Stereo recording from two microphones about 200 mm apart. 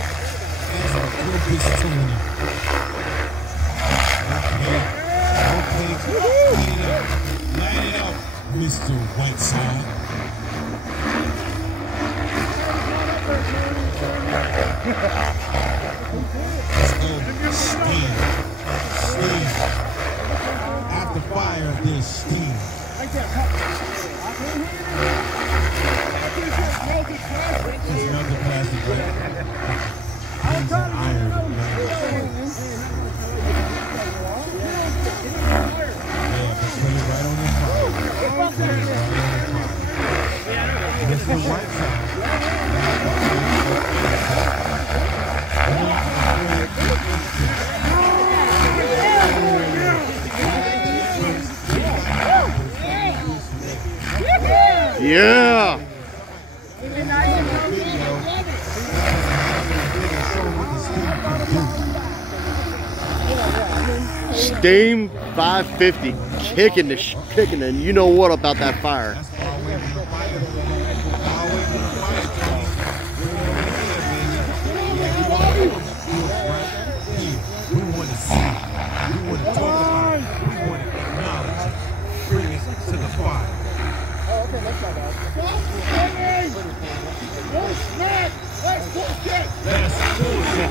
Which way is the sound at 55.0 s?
5° left (ahead or behind).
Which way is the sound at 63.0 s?
20° right (ahead or behind).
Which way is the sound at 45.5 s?
5° left (ahead or behind).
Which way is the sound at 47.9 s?
50° right (ahead or behind).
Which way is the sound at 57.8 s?
60° right (ahead or behind).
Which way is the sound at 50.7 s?
60° right (ahead or behind).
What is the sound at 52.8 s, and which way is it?
Vehicle, 60° right (ahead or behind).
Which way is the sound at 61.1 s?
10° right (ahead or behind).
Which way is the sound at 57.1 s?
60° right (ahead or behind).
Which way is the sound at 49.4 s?
55° right (ahead or behind).